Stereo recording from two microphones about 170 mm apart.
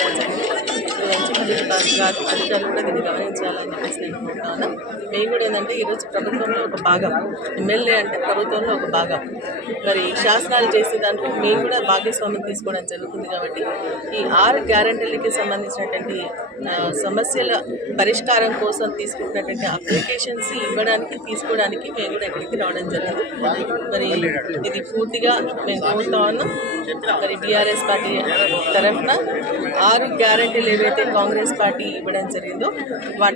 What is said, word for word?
మంచి వాటి ఫలితాలు కూడా దీన్ని గమనించాలని చెప్పేసి నేను అనుకుంటున్నాను. మేము కూడా ఏంటంటే ఈరోజు ప్రభుత్వంలో ఒక భాగం, ఎమ్మెల్యే అంటే ప్రభుత్వంలో ఒక భాగం, మరి శాసనాలు చేసే దాంట్లో మేము కూడా భాగస్వామ్యం తీసుకోవడం జరుగుతుంది. కాబట్టి ఈ ఆరు గ్యారంటీలకి సంబంధించినటువంటి సమస్యల పరిష్కారం కోసం తీసుకుంటున్నటువంటి అప్లికేషన్స్ ఇవ్వడానికి తీసుకోవడానికి మేము కూడా ఇక్కడికి రావడం జరిగింది. మరి ఇది పూర్తిగా మేము కోరుతా ఉన్నాం. మరి బీఆర్ఎస్ పార్టీ తరఫున ఆరు గ్యారంటీలు ఏవైతే కాంగ్రెస్ పార్టీ ఇవ్వడం జరిగిందో వాటి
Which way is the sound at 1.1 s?
45° right (ahead or behind).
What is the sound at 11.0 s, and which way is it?
Speech, 45° right (ahead or behind).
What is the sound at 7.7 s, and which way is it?
Speech, 45° right (ahead or behind).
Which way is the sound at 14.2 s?
40° right (ahead or behind).